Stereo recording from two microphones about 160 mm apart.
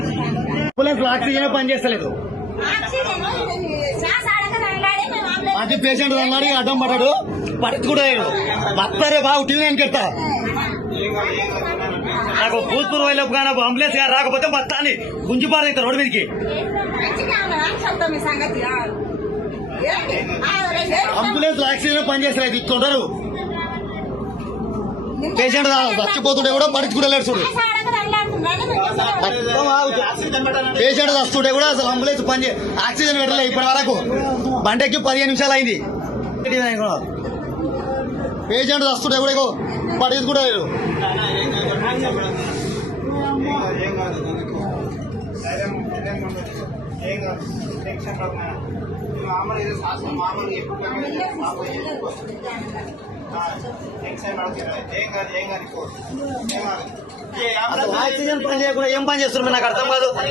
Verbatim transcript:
Ambulance oxygen పనిచేస్తలేదు. అది patient అన్నాడు, అడ్డం పడ్డాడు, పడుతు కూడా వస్తారే బాగు టీవీ వెనకెడతా. నాకు భూత్పూర్వ వెళ్ళపు కానీ అంబులెన్స్ రాకపోతే బస్తాన్ని గుంజిపారైతే రోడ్డు మీదకి. అంబులెన్స్ ఆక్సిజన్ పనిచేస్తలేదు, ఇస్తుంటారు. పేషెంట్ చచ్చిపోతుంటే కూడా పడుచుకుంటలేడు చూడు. పేషెంట్ వస్తుంటే కూడా అసలు అంబులెన్స్ పని ఆక్సిజన్ పెట్టలేదు ఇప్పటి వరకు. బండెక్కి పదిహేను నిమిషాలు అయింది. పేషెంట్ వస్తుంటే కూడా పడుచుకుంటలేడు. ఆక్సిజన్ పని చేయకుండా ఏం పని చేస్తున్నారు నాకు అర్థం కాదు.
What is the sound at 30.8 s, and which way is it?
A man's voice, centre (ahead or behind).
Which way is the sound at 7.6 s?
Centre (ahead or behind).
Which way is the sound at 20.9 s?
10° right (ahead or behind).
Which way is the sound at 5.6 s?
15° right (ahead or behind).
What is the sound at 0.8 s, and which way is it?
A man's voice, 15° right (ahead or behind).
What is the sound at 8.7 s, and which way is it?
A man's voice, 10° right (ahead or behind).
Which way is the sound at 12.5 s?
10° right (ahead or behind).